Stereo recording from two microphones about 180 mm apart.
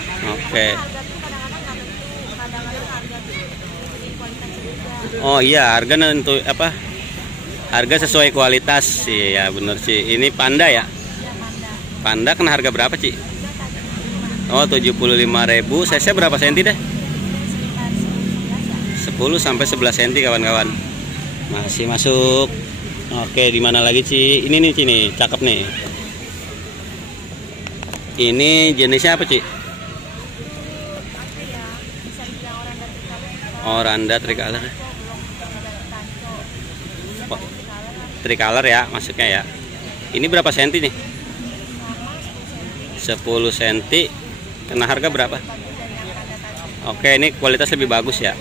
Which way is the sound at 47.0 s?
5° left (ahead or behind).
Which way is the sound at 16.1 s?
10° left (ahead or behind).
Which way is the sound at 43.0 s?
5° left (ahead or behind).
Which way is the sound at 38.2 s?
5° left (ahead or behind).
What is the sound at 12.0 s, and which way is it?
Speech, 10° left (ahead or behind).